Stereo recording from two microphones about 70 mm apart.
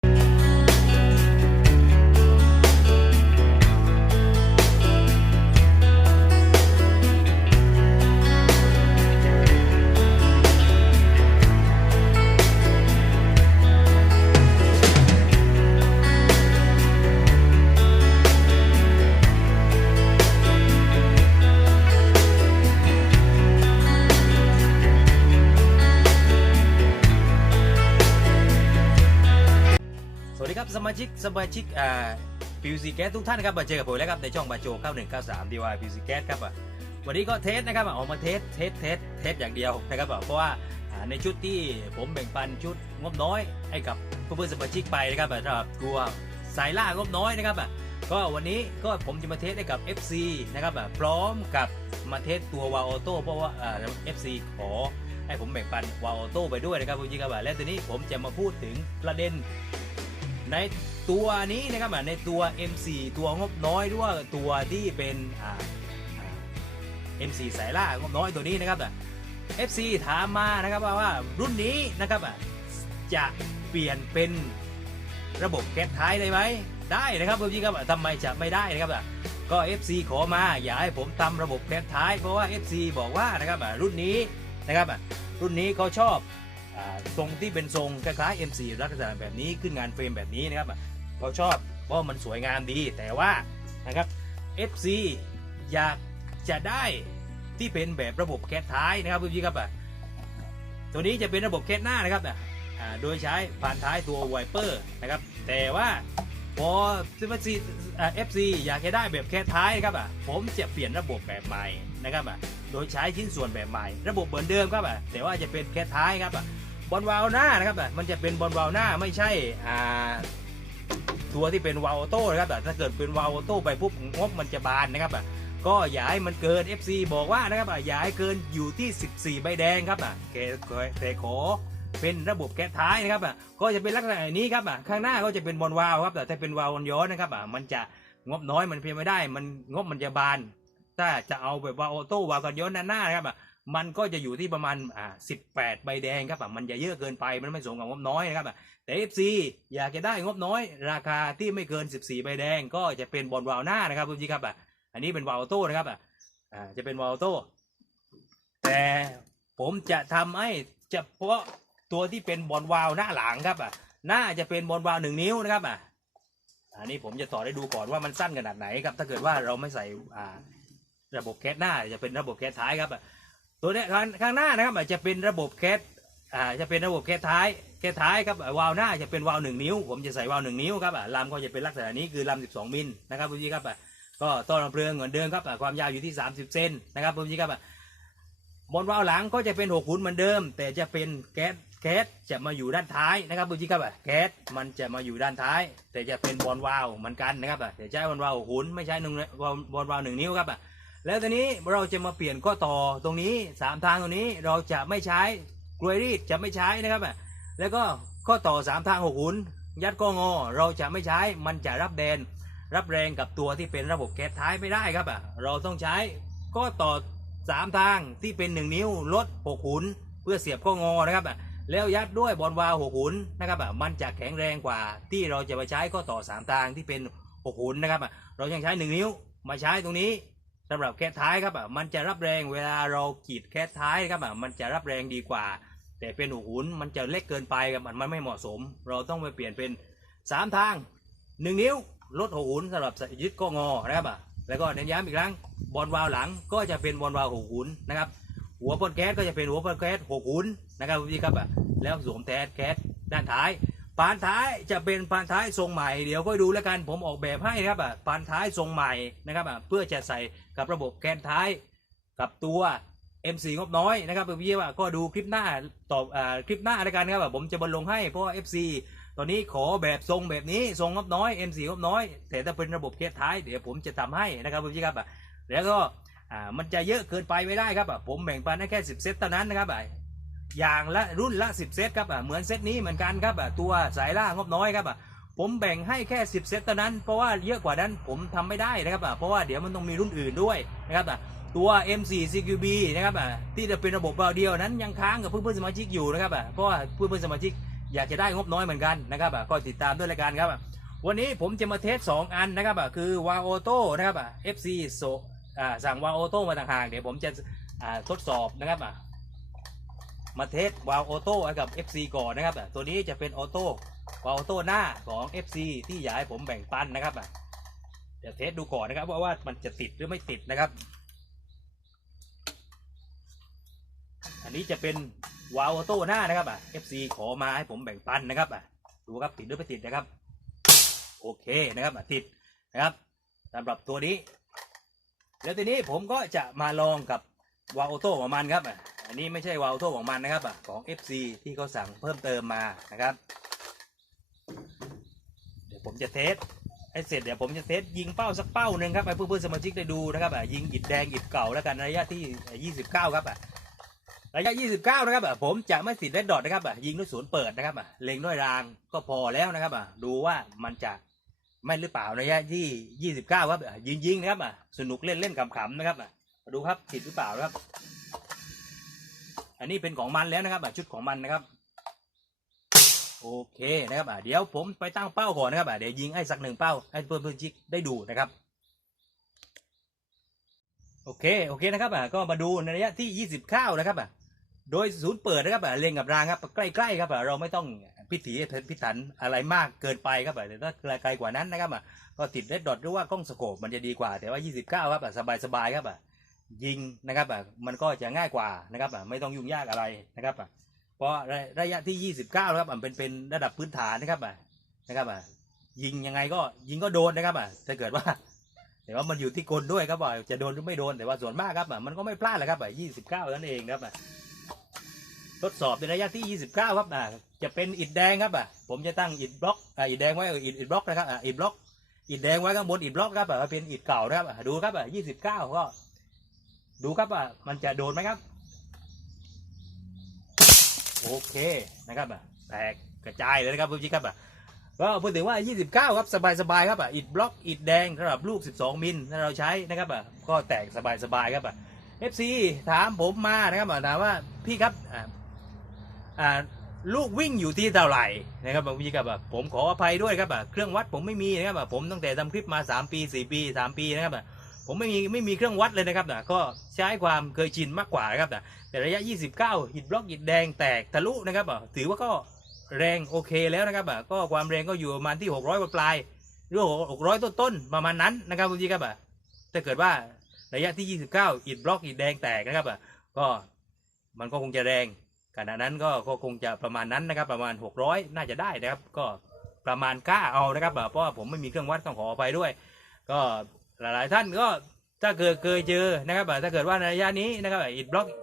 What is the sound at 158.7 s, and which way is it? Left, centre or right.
A man's voice, right.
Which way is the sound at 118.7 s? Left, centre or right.
Centre.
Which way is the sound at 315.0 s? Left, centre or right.
Centre.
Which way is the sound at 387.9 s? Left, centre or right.
Right.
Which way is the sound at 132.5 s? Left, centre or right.
Right.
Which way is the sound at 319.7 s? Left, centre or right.
Right.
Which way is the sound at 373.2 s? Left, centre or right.
Right.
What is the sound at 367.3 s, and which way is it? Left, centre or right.
Speech, centre.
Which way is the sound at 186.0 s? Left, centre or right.
Right.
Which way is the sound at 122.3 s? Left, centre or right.
Centre.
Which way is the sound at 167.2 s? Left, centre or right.
Centre.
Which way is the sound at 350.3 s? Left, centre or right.
Right.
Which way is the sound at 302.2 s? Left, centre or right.
Right.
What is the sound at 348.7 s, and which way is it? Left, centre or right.
A man's voice, right.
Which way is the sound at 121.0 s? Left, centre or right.
Right.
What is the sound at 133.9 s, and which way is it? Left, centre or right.
Speech, right.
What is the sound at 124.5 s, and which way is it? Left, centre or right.
Speech, right.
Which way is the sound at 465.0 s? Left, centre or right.
Centre.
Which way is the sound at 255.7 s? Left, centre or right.
Right.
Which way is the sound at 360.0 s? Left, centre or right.
Right.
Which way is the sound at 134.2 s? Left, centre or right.
Right.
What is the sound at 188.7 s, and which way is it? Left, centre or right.
A man's voice, right.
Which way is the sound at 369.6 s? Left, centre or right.
Right.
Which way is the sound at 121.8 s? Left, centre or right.
Right.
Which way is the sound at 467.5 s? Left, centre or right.
Centre.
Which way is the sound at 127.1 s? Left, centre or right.
Right.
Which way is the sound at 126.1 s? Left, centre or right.
Centre.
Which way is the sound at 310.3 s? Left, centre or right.
Right.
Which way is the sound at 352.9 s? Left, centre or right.
Right.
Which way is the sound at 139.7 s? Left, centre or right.
Right.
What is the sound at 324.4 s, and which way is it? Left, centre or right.
Speech, centre.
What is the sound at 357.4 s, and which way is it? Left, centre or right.
A man's voice, right.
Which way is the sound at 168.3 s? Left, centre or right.
Right.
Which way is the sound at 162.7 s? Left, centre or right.
Right.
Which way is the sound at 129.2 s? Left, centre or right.
Right.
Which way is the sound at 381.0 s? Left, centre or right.
Right.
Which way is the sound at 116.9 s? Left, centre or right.
Right.